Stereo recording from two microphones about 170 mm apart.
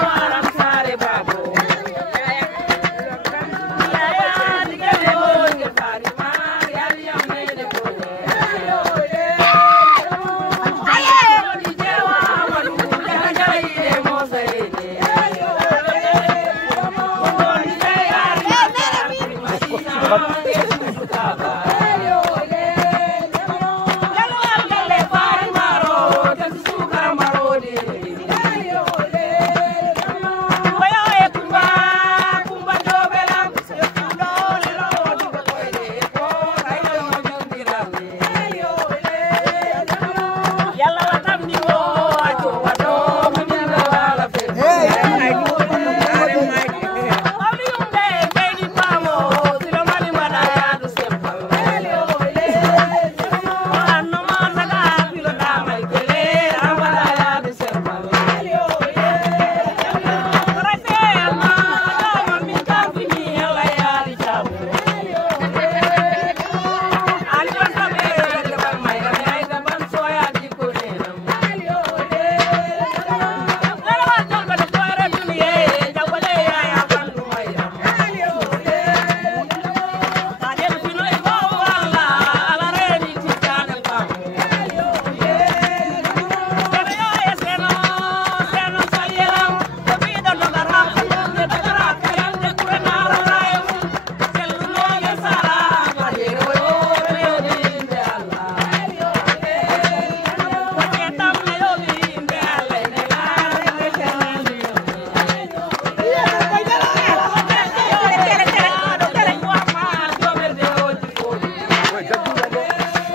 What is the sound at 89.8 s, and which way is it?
Music, centre (ahead or behind).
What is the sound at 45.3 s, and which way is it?
Music, centre (ahead or behind).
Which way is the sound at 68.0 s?
Centre (ahead or behind).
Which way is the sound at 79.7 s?
20° left (ahead or behind).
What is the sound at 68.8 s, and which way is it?
Music, centre (ahead or behind).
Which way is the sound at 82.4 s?
Centre (ahead or behind).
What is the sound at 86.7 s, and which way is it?
Music, centre (ahead or behind).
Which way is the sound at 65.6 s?
Centre (ahead or behind).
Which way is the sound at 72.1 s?
Centre (ahead or behind).